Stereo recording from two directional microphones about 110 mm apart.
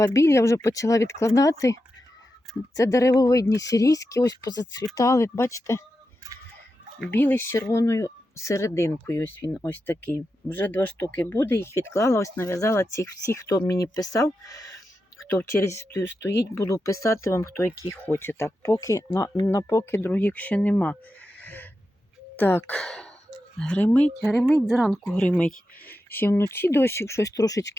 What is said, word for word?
Біль я вже почала відкладати. Це деревовидні сирійські, ось позацвітали, бачите? Білий з червоною серединкою, ось він ось такий. Вже два штуки буде, їх відклала, ось нав'язала цих всіх, хто мені писав, хто в черзі стоїть, буду писати вам, хто який хоче. Так, поки, на, на поки других ще нема. Так, гримить, гримить, зранку гримить. Ще вночі дощик щось трошечки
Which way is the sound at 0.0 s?
25° left (ahead or behind).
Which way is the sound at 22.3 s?
20° left (ahead or behind).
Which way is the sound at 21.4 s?
15° left (ahead or behind).